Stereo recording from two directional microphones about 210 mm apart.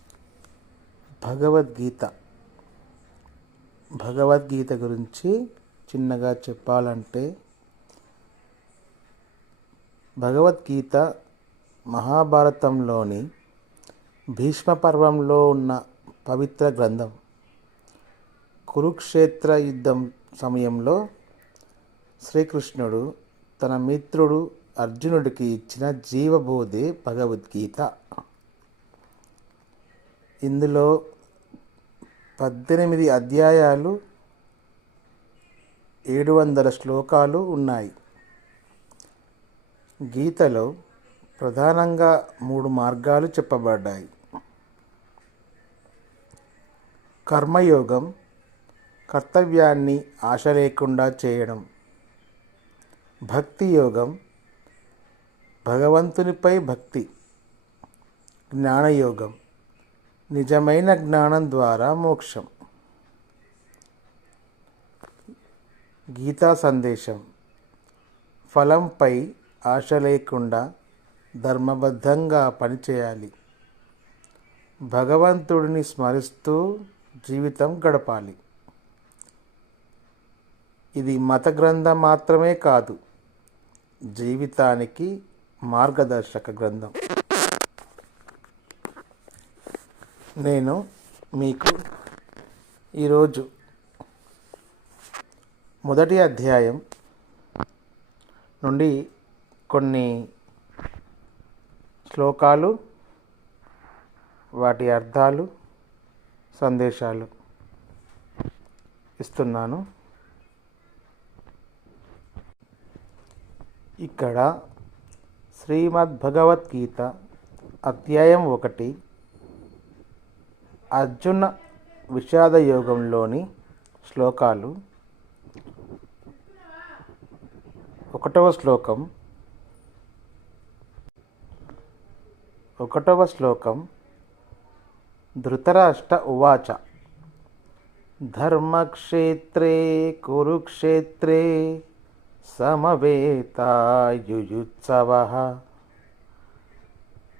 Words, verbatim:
భగవద్గీత భగవద్గీత గురించి చిన్నగా చెప్పాలంటే, భగవద్గీత మహాభారతంలోని భీష్మ పర్వంలో ఉన్న పవిత్ర గ్రంథం. కురుక్షేత్ర యుద్ధం సమయంలో శ్రీకృష్ణుడు తన మిత్రుడు అర్జునుడికి ఇచ్చిన జీవబోధే భగవద్గీత. ఇందులో పద్దెనిమిది అధ్యాయాలు, ఏడు వందల శ్లోకాలు ఉన్నాయి. గీతలో ప్రధానంగా మూడు మార్గాలు చెప్పబడ్డాయి. కర్మయోగం, కర్తవ్యాన్ని ఆశ లేకుండా చేయడం. భక్తి యోగం, భగవంతునిపై భక్తి. జ్ఞానయోగం, నిజమైన జ్ఞానం ద్వారా మోక్షం. గీతా సందేశం: ఫలంపై ఆశ లేకుండా ధర్మబద్ధంగా పనిచేయాలి. భగవంతుడిని స్మరిస్తూ జీవితం గడపాలి. ఇది మత గ్రంథం మాత్రమే కాదు, జీవితానికి మార్గదర్శక గ్రంథం. నేను మీకు ఈరోజు మొదటి అధ్యాయం నుండి కొన్ని శ్లోకాలు, వాటి అర్థాలు, సందేశాలు ఇస్తున్నాను. ఇక్కడ శ్రీమద్ భగవద్గీత అధ్యాయం ఒకటి అర్జున విషాద యోగంలోని శ్లోకాలు. ఒకటవ శ్లోకం ఒకటవ శ్లోకం ధృతరాష్ట్ర ఉవాచ ధర్మక్షేత్రే కురుక్షేత్రే సమవేతాయుయుత్సవః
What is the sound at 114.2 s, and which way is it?
Speech, 15° right (ahead or behind).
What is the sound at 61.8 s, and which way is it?
Speech, 30° right (ahead or behind).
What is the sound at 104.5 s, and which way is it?
Speech, 15° right (ahead or behind).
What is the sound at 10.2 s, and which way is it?
Speech, 35° right (ahead or behind).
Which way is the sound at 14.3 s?
30° right (ahead or behind).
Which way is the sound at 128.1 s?
15° right (ahead or behind).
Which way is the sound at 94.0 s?
20° right (ahead or behind).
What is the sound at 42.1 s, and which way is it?
Speech, 30° right (ahead or behind).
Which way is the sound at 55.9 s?
15° right (ahead or behind).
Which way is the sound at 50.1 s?
35° right (ahead or behind).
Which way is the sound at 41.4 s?
35° right (ahead or behind).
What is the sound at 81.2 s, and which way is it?
Speech, 25° right (ahead or behind).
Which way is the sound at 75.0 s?
25° right (ahead or behind).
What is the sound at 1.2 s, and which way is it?
Speech, 30° right (ahead or behind).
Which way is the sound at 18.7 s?
35° right (ahead or behind).